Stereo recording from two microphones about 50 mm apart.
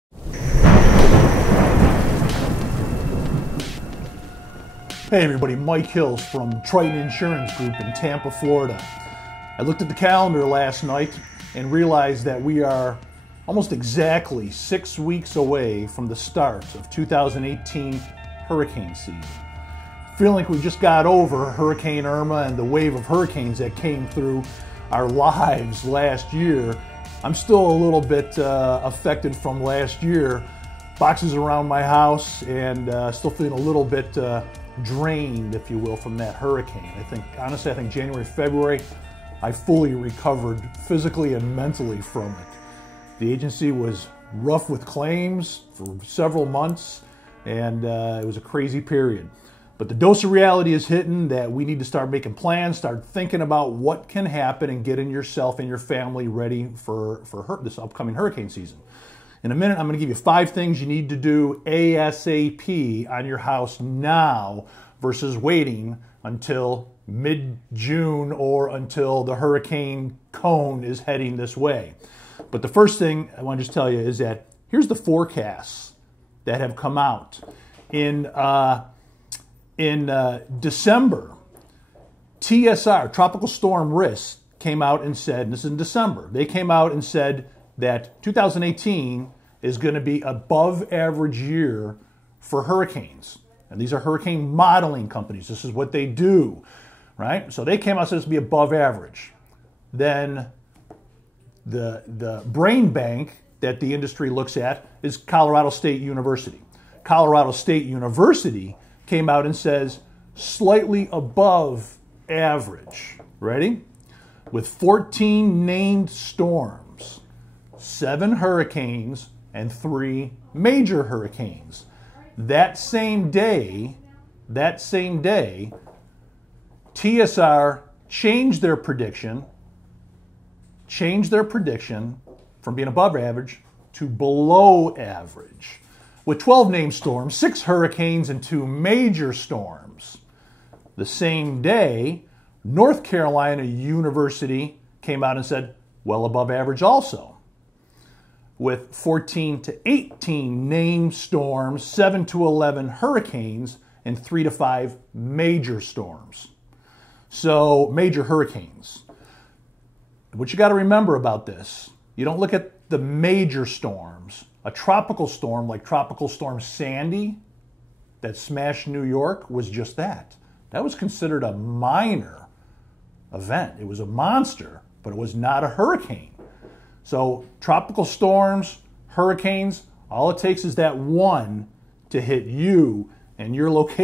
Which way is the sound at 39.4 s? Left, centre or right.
Left.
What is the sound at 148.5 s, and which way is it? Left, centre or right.
Speech, left.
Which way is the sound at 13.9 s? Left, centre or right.
Left.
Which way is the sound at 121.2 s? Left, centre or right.
Left.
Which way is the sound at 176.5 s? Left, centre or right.
Left.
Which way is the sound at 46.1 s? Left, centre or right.
Left.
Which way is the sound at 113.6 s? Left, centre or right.
Left.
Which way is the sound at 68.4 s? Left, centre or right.
Left.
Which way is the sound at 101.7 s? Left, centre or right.
Left.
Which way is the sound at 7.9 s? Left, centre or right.
Left.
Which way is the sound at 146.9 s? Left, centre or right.
Left.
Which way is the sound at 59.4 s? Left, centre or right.
Left.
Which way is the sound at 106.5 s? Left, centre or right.
Left.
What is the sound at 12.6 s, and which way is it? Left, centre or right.
Speech, centre.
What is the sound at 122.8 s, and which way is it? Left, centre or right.
Speech, left.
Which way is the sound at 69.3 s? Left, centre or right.
Left.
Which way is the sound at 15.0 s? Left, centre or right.
Left.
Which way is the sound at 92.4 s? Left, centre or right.
Left.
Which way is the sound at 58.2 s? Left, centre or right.
Left.